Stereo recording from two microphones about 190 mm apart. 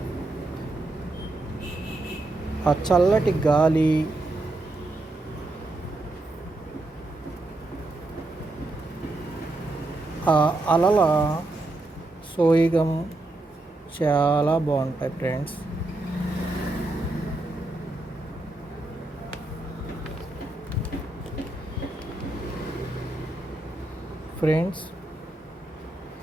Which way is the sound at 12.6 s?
10° left (ahead or behind).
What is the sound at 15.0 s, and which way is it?
Speech, 10° left (ahead or behind).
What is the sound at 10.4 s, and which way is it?
Speech, 5° left (ahead or behind).